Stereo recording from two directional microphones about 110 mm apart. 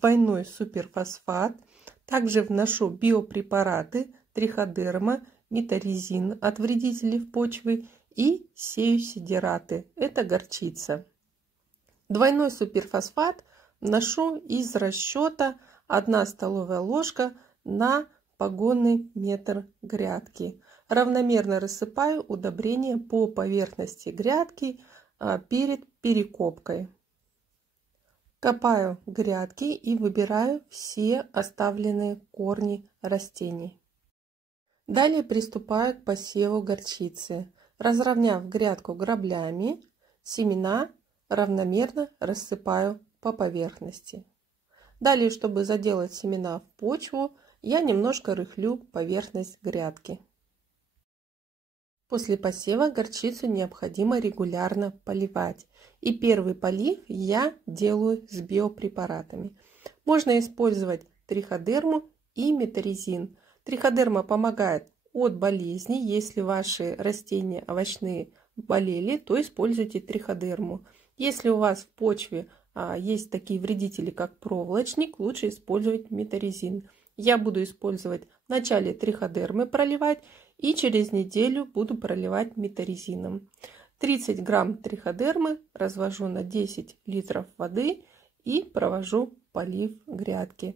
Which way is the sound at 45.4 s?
35° right (ahead or behind).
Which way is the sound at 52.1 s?
35° right (ahead or behind).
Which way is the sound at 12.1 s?
25° right (ahead or behind).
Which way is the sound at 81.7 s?
20° right (ahead or behind).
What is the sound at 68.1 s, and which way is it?
Speech, 30° right (ahead or behind).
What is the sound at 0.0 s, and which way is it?
Speech, 20° right (ahead or behind).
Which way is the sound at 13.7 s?
20° right (ahead or behind).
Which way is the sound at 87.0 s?
25° right (ahead or behind).